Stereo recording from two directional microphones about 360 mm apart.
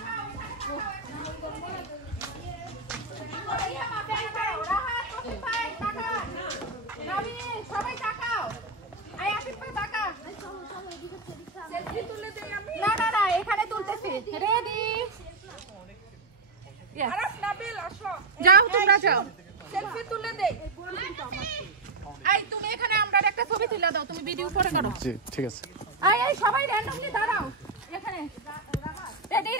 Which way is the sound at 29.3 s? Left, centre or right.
Centre.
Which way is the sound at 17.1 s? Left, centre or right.
Centre.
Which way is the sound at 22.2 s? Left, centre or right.
Right.